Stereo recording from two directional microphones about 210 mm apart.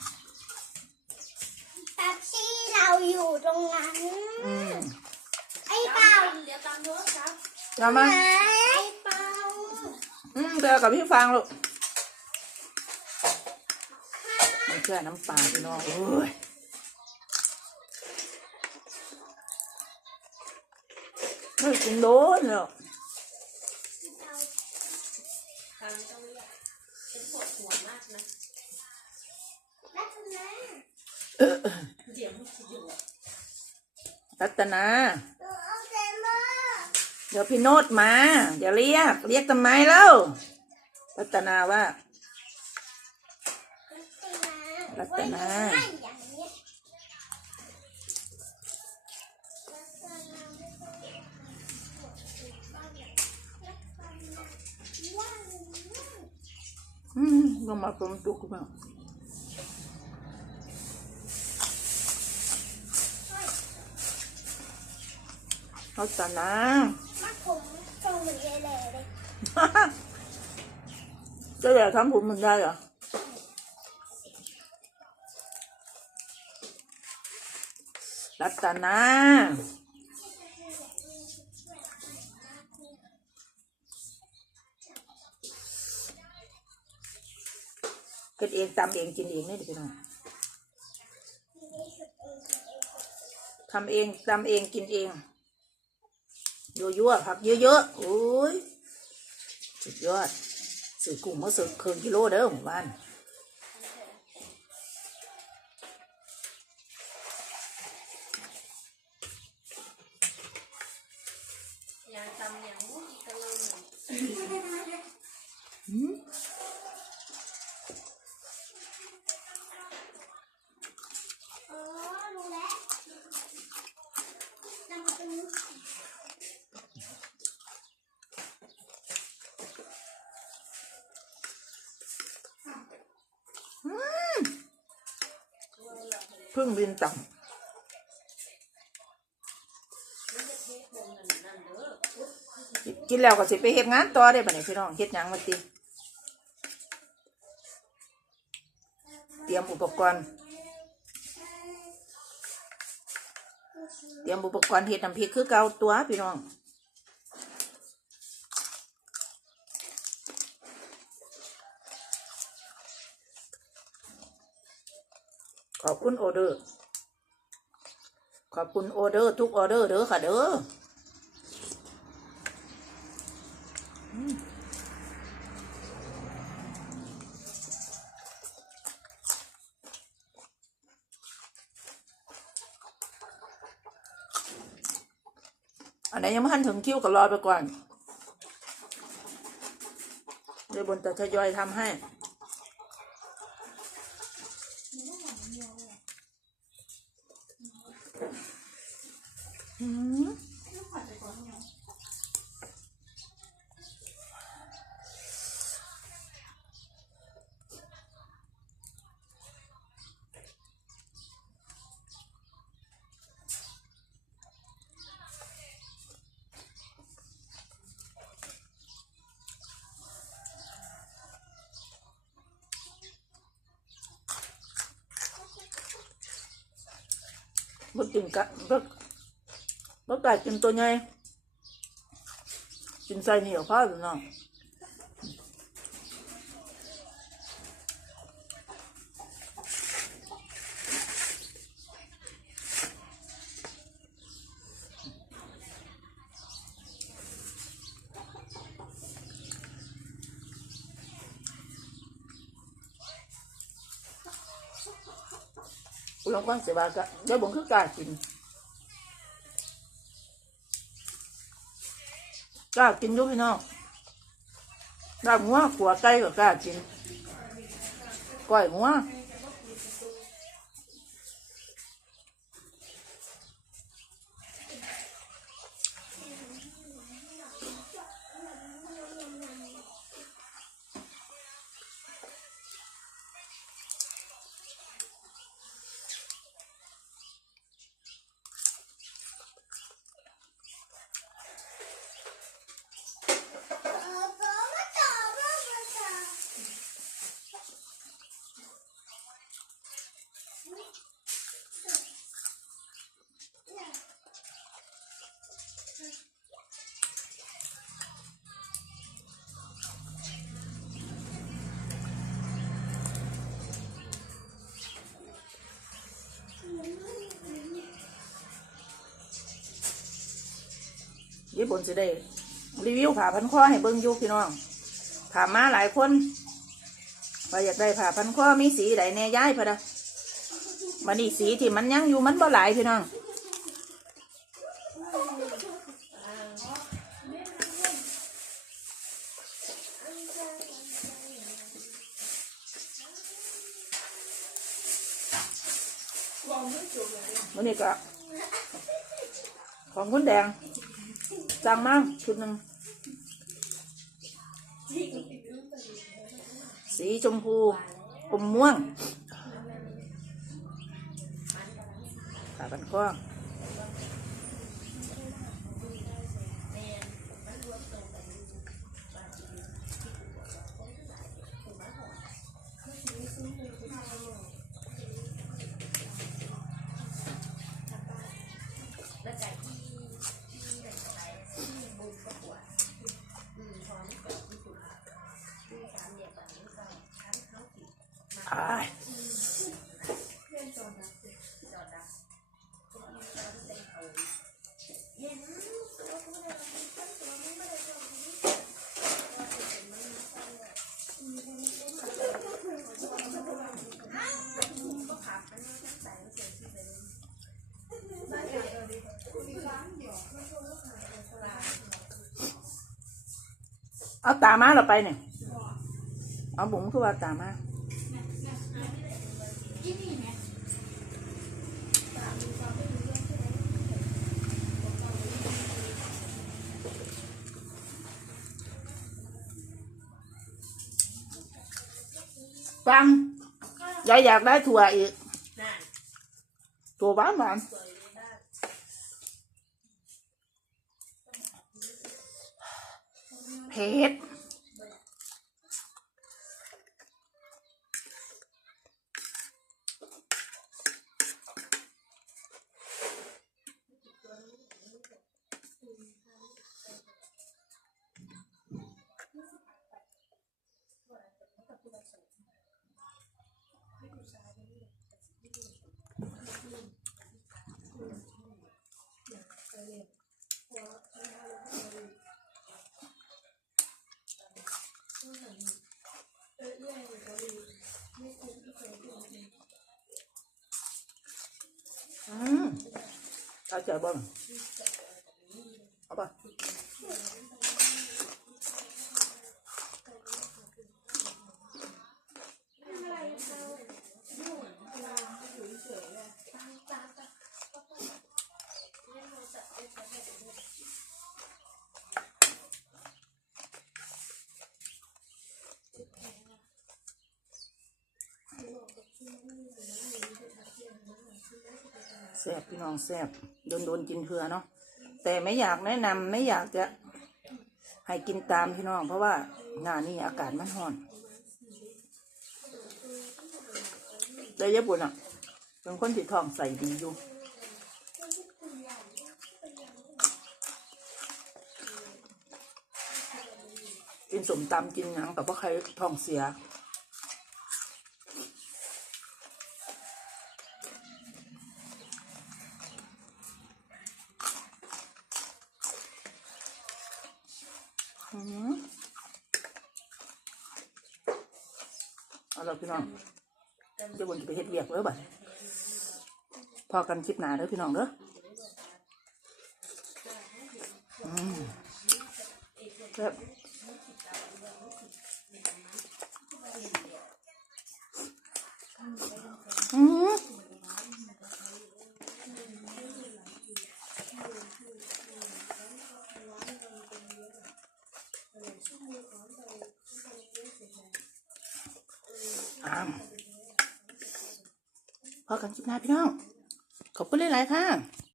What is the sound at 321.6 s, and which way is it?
Speech, 5° left (ahead or behind).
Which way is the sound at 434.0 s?
5° left (ahead or behind).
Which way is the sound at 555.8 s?
10° right (ahead or behind).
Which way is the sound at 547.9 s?
5° left (ahead or behind).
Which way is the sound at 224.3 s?
Centre (ahead or behind).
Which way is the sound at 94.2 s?
5° left (ahead or behind).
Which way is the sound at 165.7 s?
Centre (ahead or behind).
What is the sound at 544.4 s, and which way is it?
Crushing, centre (ahead or behind).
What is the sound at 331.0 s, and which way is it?
A woman's voice, 5° left (ahead or behind).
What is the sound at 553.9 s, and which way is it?
Speech, 10° left (ahead or behind).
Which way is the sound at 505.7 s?
10° left (ahead or behind).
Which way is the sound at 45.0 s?
Centre (ahead or behind).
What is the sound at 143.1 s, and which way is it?
Speech, 5° left (ahead or behind).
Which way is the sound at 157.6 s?
10° left (ahead or behind).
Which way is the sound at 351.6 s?
10° left (ahead or behind).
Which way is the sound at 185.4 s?
Centre (ahead or behind).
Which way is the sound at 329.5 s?
5° left (ahead or behind).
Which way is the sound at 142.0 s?
10° right (ahead or behind).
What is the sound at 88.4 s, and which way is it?
Speech, 10° left (ahead or behind).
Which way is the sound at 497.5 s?
5° left (ahead or behind).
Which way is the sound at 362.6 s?
Centre (ahead or behind).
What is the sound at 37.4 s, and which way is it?
Speech, 5° left (ahead or behind).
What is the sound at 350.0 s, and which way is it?
Speech, 15° left (ahead or behind).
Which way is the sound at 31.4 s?
5° left (ahead or behind).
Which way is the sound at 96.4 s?
5° left (ahead or behind).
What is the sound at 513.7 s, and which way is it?
A woman's voice, 10° left (ahead or behind).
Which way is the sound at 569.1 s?
10° left (ahead or behind).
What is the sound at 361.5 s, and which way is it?
Music, centre (ahead or behind).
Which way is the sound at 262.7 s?
5° left (ahead or behind).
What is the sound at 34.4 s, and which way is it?
Speech, 5° left (ahead or behind).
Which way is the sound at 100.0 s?
Centre (ahead or behind).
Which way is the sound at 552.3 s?
5° left (ahead or behind).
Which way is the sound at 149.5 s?
5° left (ahead or behind).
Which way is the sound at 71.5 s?
10° left (ahead or behind).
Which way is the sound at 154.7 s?
Centre (ahead or behind).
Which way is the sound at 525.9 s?
10° left (ahead or behind).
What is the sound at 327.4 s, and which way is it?
Speech, 10° left (ahead or behind).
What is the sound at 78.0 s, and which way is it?
Speech, centre (ahead or behind).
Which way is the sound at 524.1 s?
5° left (ahead or behind).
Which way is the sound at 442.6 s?
5° left (ahead or behind).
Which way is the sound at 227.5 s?
Centre (ahead or behind).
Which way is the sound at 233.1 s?
Centre (ahead or behind).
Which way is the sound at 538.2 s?
10° left (ahead or behind).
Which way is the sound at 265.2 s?
5° left (ahead or behind).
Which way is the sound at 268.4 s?
10° left (ahead or behind).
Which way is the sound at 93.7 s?
10° left (ahead or behind).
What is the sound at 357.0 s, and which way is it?
Speech, 5° left (ahead or behind).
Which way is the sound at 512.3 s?
10° left (ahead or behind).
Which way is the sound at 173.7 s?
Centre (ahead or behind).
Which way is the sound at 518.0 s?
5° left (ahead or behind).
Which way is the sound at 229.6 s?
5° left (ahead or behind).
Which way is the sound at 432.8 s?
15° right (ahead or behind).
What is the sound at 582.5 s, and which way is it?
Dog, centre (ahead or behind).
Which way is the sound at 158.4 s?
Centre (ahead or behind).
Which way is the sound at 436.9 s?
10° left (ahead or behind).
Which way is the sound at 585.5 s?
5° left (ahead or behind).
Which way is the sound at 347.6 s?
10° left (ahead or behind).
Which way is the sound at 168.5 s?
Centre (ahead or behind).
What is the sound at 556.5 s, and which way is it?
Speech, 5° left (ahead or behind).